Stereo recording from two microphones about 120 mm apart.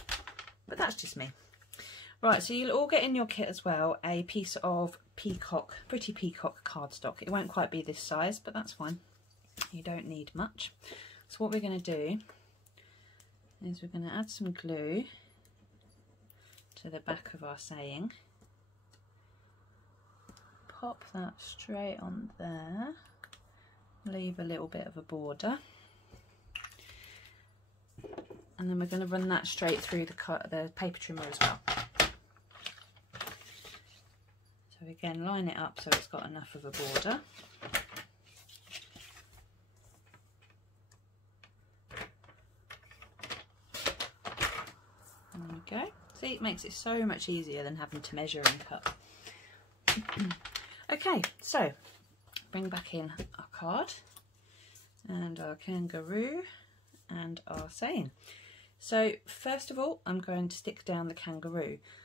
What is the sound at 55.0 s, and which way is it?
Speech, 45° left (ahead or behind).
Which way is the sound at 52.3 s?
45° left (ahead or behind).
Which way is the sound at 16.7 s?
50° left (ahead or behind).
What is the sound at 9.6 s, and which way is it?
Speech, 60° left (ahead or behind).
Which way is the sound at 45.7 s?
45° left (ahead or behind).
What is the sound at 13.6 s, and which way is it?
Speech, 40° left (ahead or behind).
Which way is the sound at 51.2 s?
15° left (ahead or behind).